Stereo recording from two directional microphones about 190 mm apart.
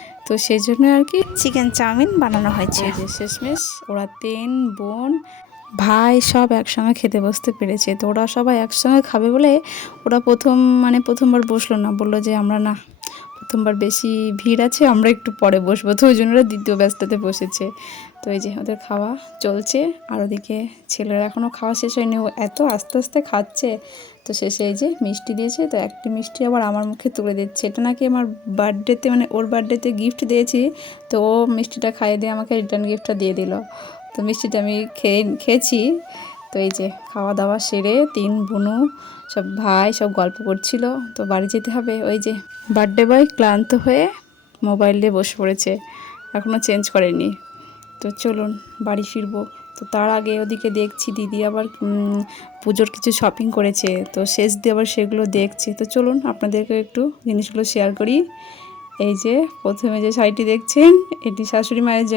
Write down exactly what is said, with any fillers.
তো সেই জন্য আর কি চিকেন চাউমিন বানানো হয়েছে। শেষমেশ ওরা তিন বোন ভাই সব একসঙ্গে খেতে বসতে পেরেছে। তো ওরা সবাই একসঙ্গে খাবে বলে ওরা প্রথম মানে প্রথমবার বসলো না, বললো যে আমরা না প্রথমবার বেশি ভিড় আছে, আমরা একটু পরে বসবো। তো ওই জন্য ওরা দ্বিতীয় ব্যস্ততে বসেছে। তো এই যে ওদের খাওয়া চলছে, আর ওদিকে ছেলেরা এখনও খাওয়া শেষ হয়নি, ও এত আস্তে আস্তে খাচ্ছে। তো শেষে এই যে মিষ্টি দিয়েছে, তো একটি মিষ্টি আবার আমার মুখে তুলে দিচ্ছে। এটা নাকি আমার বার্থডেতে মানে ওর বার্থডেতে গিফট দিয়েছি, তো ও মিষ্টিটা খাইয়ে দিয়ে আমাকে রিটার্ন গিফটটা দিয়ে দিল। তো মিষ্টিটা আমি খেয়ে খেয়েছি। তো এই যে খাওয়া দাওয়া সেরে তিন বোনু সব ভাই সব গল্প করছিল। তো বাড়ি যেতে হবে। ওই যে বার্থডে বয় ক্লান্ত হয়ে মোবাইল দিয়ে বসে পড়েছে, এখনও চেঞ্জ করেনি। তো চলুন বাড়ি ফিরবো। তো তার আগে ওদিকে দেখছি দিদি আবার পুজোর কিছু শপিং করেছে, তো শেষ দিয়ে আবার সেগুলো দেখছি। তো চলুন আপনাদেরকে একটু জিনিসগুলো শেয়ার করি। এই যে প্রথমে যে শাড়িটি দেখছেন, এটি শাশুড়ি মায়ের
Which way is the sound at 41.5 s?
25° left (ahead or behind).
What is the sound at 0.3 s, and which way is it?
A woman's voice, 40° left (ahead or behind).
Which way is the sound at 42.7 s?
45° left (ahead or behind).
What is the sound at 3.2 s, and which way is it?
Speech, 40° left (ahead or behind).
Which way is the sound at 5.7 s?
55° left (ahead or behind).